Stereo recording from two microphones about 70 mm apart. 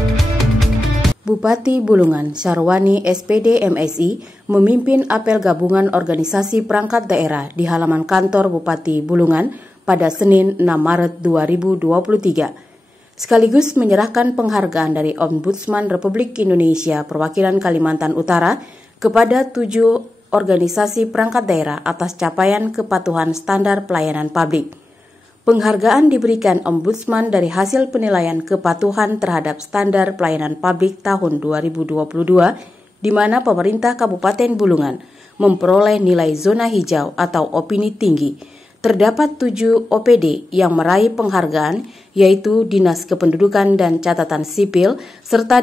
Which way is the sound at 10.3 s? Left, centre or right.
Right.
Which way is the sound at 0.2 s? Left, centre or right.
Centre.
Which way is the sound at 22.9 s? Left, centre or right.
Centre.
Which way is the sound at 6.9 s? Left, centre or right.
Centre.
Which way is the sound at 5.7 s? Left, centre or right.
Right.